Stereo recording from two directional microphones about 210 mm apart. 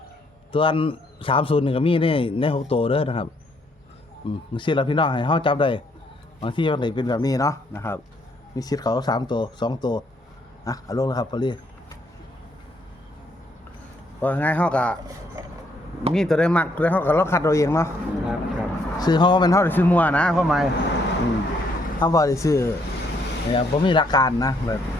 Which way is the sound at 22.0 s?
15° left (ahead or behind).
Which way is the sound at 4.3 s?
25° left (ahead or behind).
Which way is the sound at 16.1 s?
Centre (ahead or behind).